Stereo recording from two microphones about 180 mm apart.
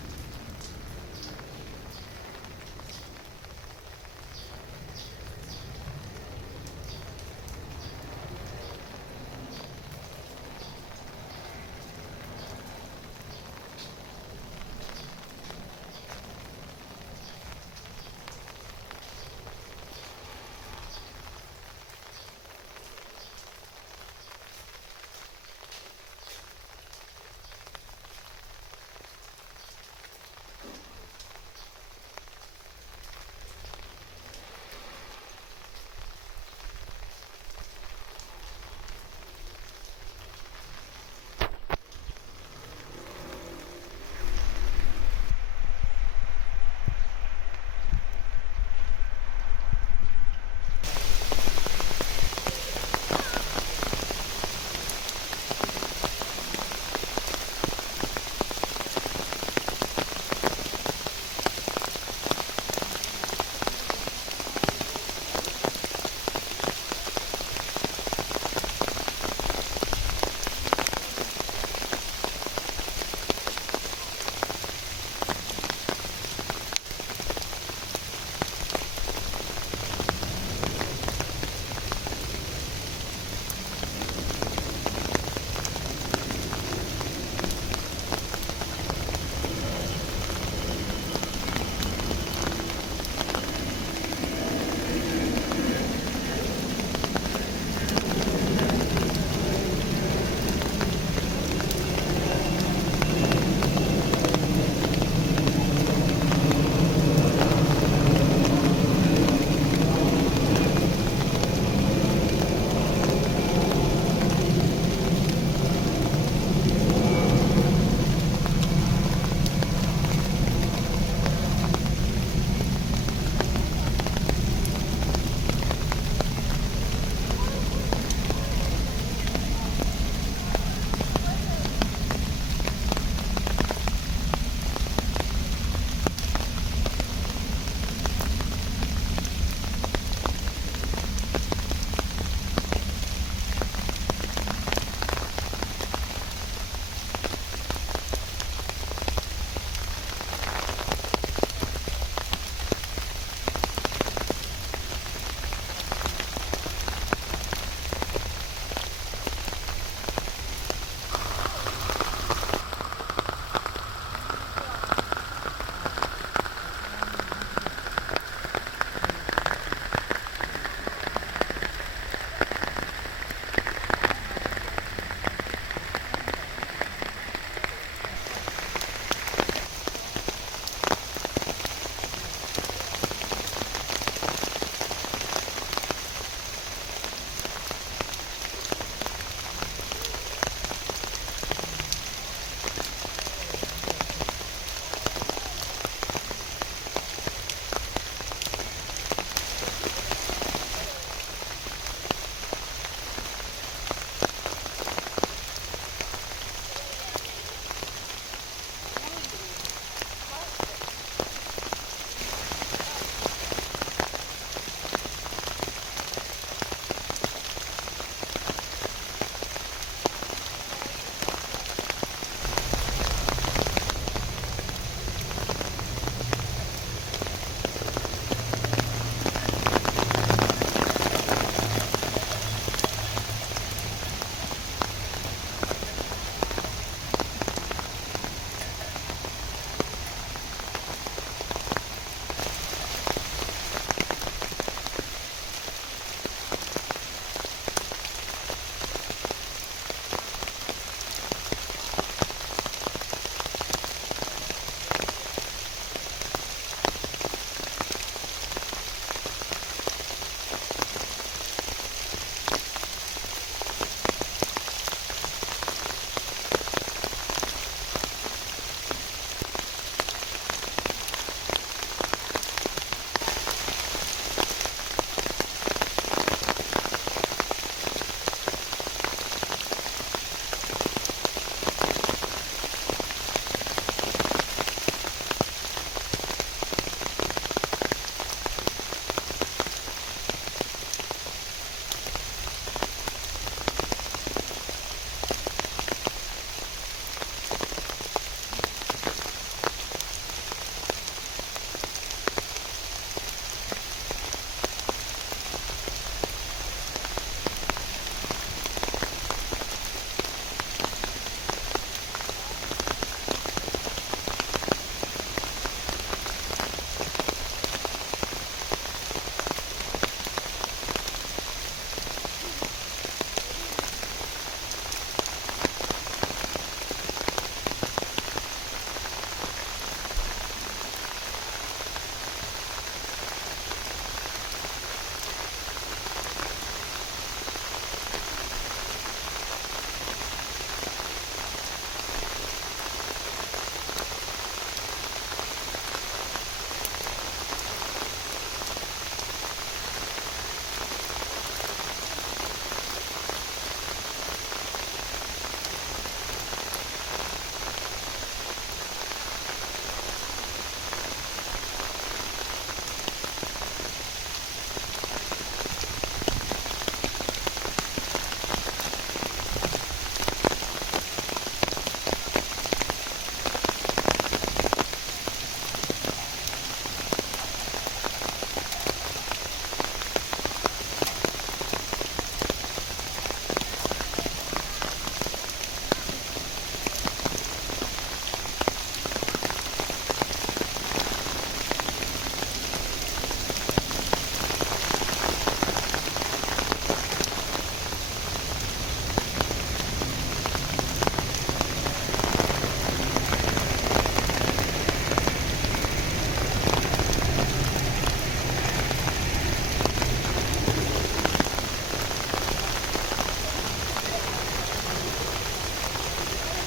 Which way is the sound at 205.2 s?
20° right (ahead or behind).